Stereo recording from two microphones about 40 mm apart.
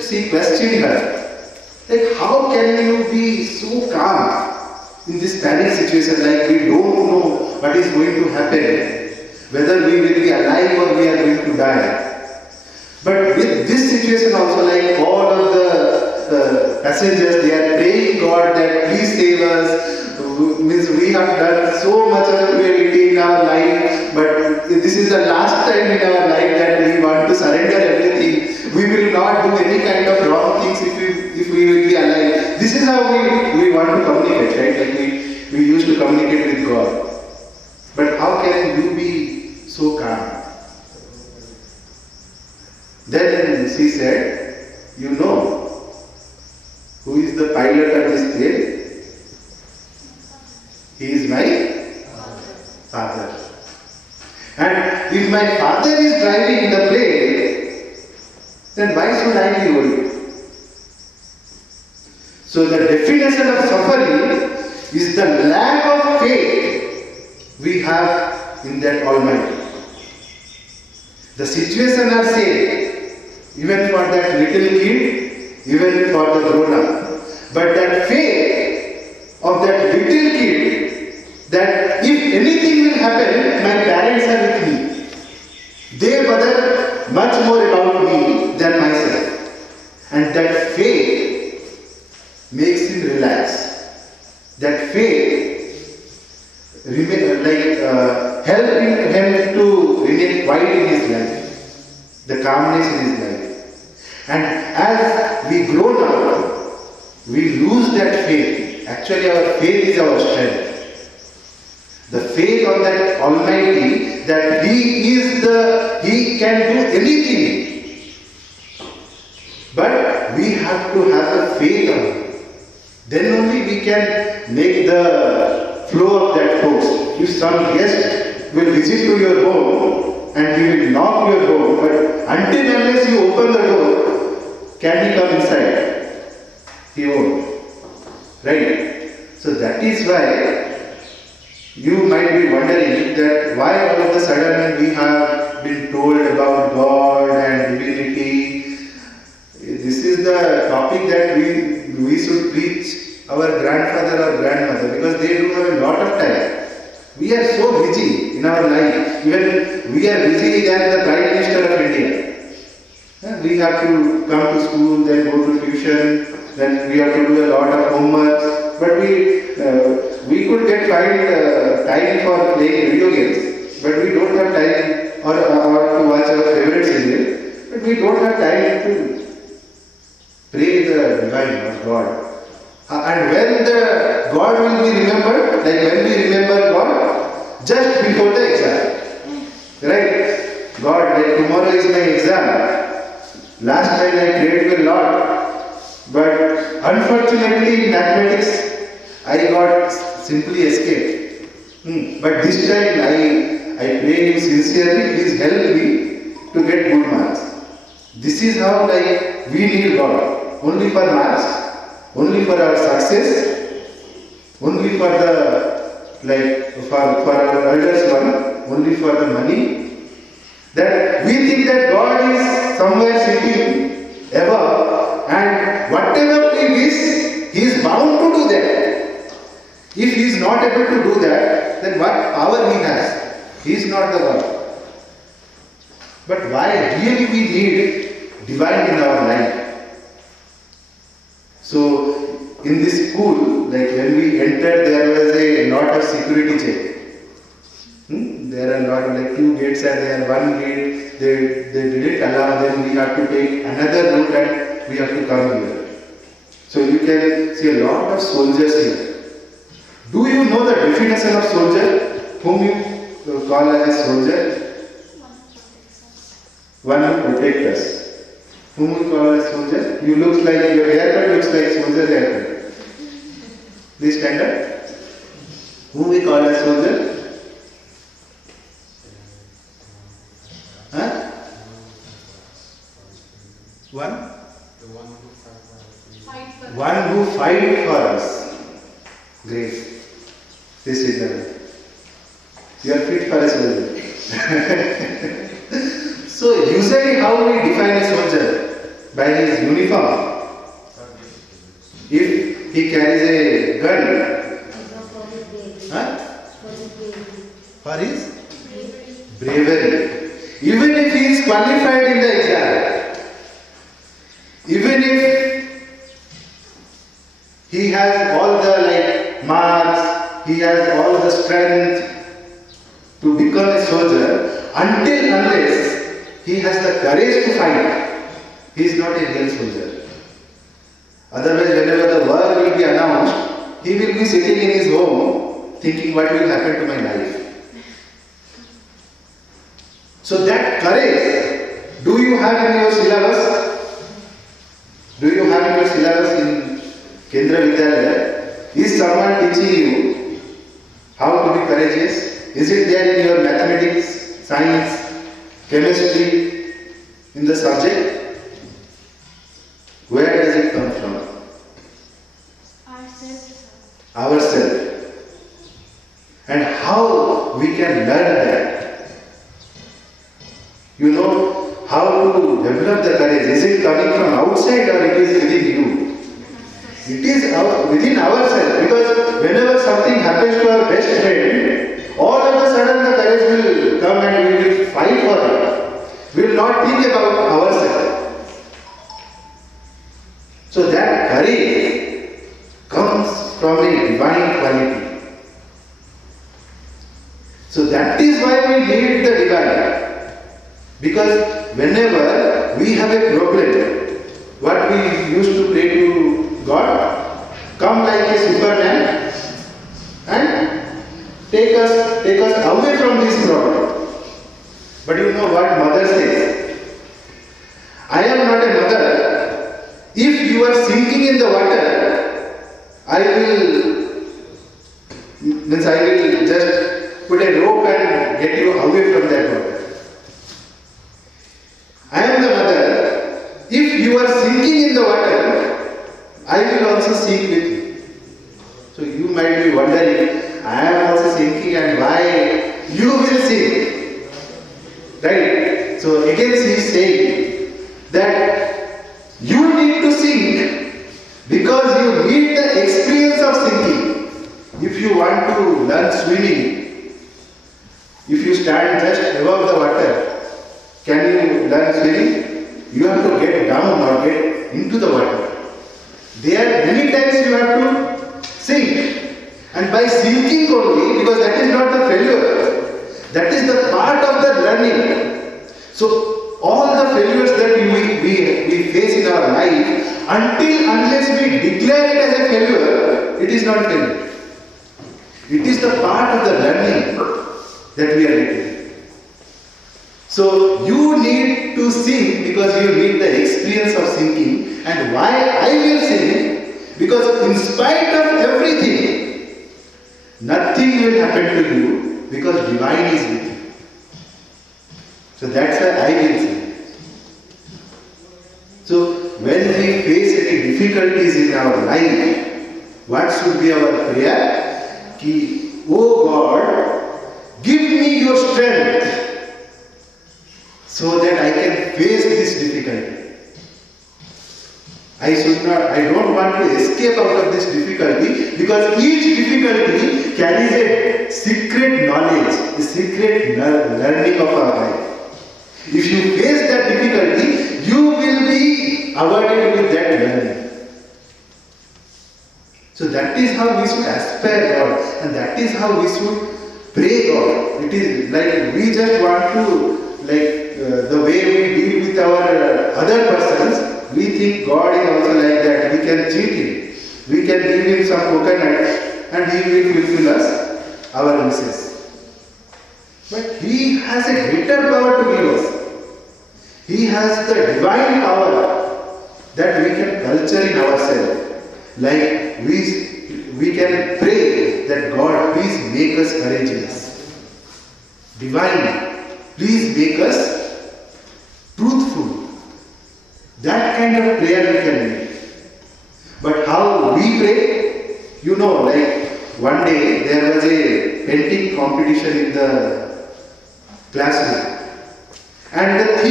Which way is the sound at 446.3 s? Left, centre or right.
Centre.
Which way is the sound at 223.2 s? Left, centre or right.
Centre.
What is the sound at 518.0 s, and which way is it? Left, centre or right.
Speech, centre.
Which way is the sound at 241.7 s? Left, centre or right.
Centre.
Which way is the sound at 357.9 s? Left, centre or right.
Centre.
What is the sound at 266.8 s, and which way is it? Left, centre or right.
A man's voice, centre.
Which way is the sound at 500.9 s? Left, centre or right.
Centre.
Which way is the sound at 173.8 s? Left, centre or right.
Centre.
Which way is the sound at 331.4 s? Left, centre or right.
Centre.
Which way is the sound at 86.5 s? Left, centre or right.
Centre.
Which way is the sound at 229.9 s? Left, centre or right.
Centre.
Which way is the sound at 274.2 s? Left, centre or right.
Centre.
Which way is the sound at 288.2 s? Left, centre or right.
Centre.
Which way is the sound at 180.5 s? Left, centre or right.
Centre.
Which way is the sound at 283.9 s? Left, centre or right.
Centre.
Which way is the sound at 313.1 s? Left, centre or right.
Centre.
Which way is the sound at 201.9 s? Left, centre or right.
Centre.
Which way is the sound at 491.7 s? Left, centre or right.
Centre.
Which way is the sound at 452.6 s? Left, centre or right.
Centre.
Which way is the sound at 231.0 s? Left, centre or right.
Centre.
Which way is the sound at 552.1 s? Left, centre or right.
Centre.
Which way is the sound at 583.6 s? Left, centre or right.
Centre.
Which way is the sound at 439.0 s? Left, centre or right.
Centre.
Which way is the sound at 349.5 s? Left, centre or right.
Centre.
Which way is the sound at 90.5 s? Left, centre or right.
Centre.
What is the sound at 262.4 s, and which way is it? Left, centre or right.
Speech, centre.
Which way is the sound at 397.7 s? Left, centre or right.
Centre.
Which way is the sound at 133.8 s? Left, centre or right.
Centre.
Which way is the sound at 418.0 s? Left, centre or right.
Centre.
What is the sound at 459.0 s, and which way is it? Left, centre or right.
A man's voice, centre.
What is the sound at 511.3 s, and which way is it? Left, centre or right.
A man's voice, centre.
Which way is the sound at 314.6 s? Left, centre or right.
Centre.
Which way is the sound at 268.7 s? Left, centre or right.
Centre.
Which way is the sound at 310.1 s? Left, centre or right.
Centre.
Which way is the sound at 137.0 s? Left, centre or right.
Centre.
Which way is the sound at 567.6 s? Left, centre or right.
Centre.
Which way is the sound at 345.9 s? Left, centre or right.
Centre.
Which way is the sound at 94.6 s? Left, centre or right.
Centre.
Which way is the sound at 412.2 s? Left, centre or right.
Centre.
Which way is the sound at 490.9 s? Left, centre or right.
Centre.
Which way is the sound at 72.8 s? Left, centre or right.
Centre.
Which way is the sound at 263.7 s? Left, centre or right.
Centre.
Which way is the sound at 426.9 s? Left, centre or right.
Centre.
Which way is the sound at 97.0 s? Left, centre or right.
Centre.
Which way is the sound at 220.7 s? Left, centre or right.
Centre.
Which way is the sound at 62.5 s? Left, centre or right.
Centre.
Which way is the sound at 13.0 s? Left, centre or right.
Centre.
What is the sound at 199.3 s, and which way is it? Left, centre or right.
Speech, centre.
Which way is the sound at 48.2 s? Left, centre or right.
Centre.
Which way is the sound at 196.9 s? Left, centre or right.
Centre.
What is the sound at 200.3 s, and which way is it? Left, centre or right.
Music, centre.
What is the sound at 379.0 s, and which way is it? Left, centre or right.
Music, centre.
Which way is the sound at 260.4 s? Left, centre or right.
Centre.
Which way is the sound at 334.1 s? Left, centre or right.
Centre.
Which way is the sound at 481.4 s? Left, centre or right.
Centre.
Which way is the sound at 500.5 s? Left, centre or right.
Centre.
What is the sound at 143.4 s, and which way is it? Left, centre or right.
A man's voice, centre.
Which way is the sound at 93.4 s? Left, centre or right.
Centre.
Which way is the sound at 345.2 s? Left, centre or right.
Centre.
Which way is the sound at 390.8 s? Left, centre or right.
Centre.